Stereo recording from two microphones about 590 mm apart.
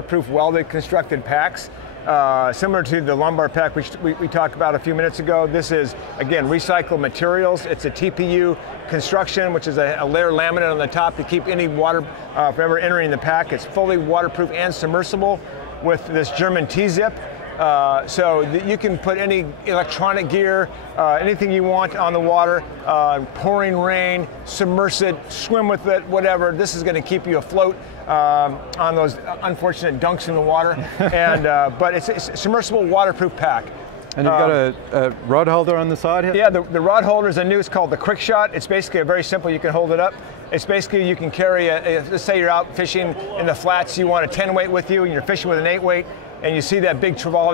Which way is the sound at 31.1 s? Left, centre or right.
Left.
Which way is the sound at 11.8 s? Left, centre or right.
Left.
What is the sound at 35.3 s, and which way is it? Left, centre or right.
A man's voice, right.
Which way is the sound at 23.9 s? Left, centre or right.
Left.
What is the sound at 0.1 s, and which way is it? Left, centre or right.
A man's voice, left.